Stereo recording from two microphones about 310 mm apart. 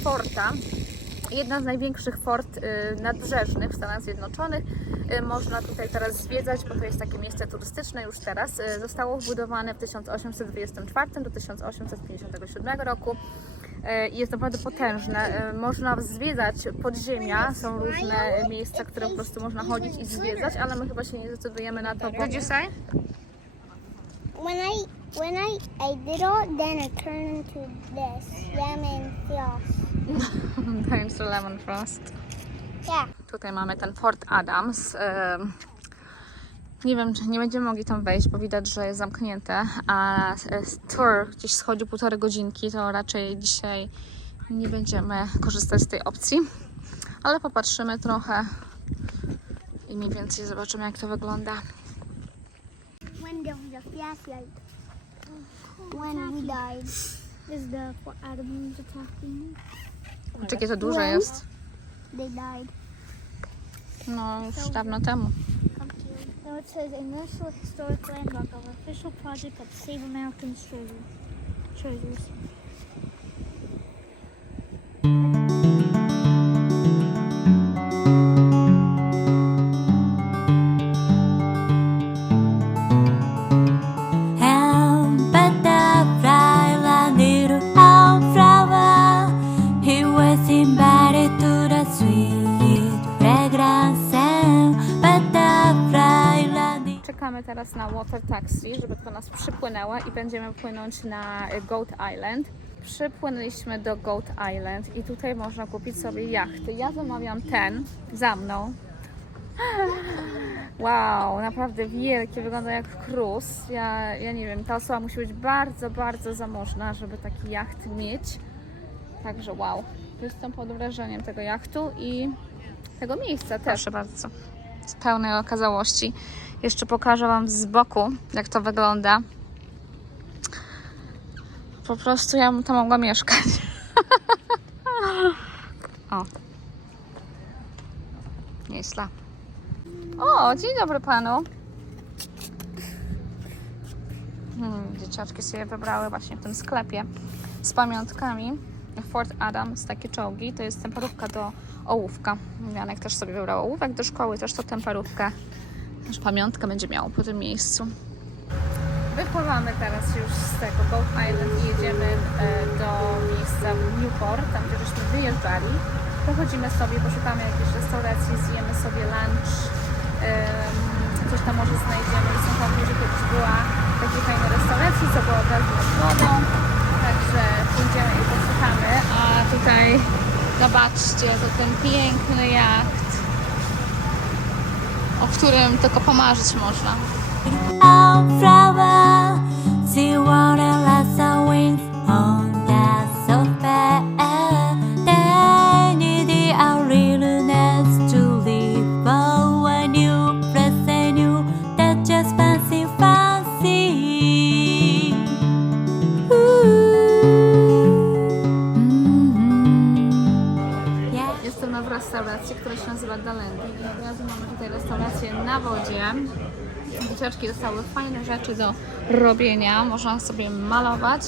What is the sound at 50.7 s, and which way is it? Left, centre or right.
A woman's voice, centre.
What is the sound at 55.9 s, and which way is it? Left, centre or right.
A woman's voice, centre.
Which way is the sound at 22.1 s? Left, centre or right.
Centre.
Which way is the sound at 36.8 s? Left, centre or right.
Centre.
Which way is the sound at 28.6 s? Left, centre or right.
Centre.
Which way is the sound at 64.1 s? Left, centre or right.
Centre.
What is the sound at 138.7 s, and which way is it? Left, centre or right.
Speech, centre.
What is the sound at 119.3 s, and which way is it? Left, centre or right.
A woman's voice, centre.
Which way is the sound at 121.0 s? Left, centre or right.
Centre.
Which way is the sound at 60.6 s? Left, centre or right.
Centre.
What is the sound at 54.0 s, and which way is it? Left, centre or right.
A woman's voice, centre.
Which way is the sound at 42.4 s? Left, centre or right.
Centre.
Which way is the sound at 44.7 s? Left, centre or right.
Centre.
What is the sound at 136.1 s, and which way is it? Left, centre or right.
A woman's voice, centre.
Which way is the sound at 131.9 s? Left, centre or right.
Centre.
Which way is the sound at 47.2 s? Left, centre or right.
Centre.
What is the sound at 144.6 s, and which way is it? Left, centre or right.
A woman's voice, centre.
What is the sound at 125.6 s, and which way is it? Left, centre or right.
A woman's voice, centre.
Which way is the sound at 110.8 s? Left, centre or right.
Centre.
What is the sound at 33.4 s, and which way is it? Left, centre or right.
A woman's voice, centre.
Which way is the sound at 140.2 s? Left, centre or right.
Centre.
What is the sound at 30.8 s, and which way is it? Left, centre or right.
A woman's voice, centre.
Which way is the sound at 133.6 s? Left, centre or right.
Centre.